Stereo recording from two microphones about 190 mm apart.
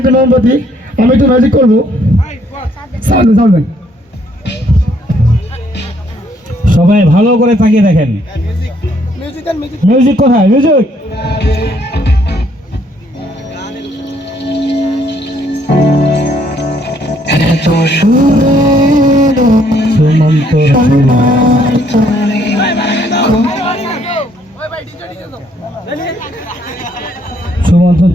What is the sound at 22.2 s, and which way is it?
Music, 65° left (ahead or behind).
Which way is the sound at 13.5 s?
65° left (ahead or behind).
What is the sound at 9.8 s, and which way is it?
Speech, 45° right (ahead or behind).